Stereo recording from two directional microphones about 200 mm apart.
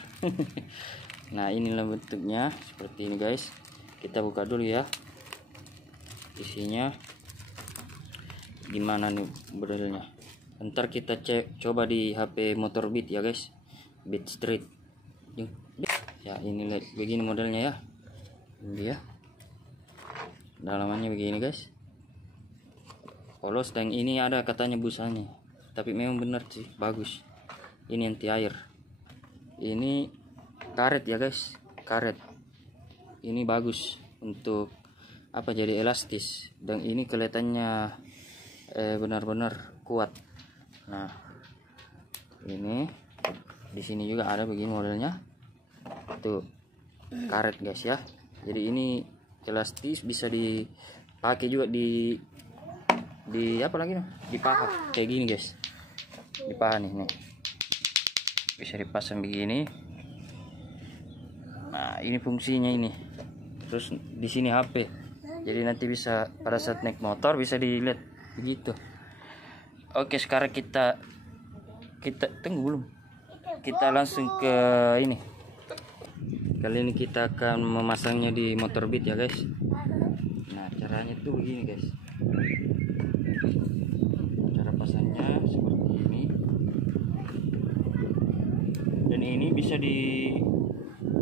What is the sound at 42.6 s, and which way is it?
Speech, 15° left (ahead or behind).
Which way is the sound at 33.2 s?
25° left (ahead or behind).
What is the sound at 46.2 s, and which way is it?
Speech, 20° left (ahead or behind).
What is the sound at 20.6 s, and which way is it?
Speech, 25° left (ahead or behind).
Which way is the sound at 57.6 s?
15° right (ahead or behind).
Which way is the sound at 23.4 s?
30° left (ahead or behind).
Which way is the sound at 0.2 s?
35° left (ahead or behind).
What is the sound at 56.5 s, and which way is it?
Speech, 15° left (ahead or behind).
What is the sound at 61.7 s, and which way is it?
Speech, 15° left (ahead or behind).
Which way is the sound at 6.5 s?
30° left (ahead or behind).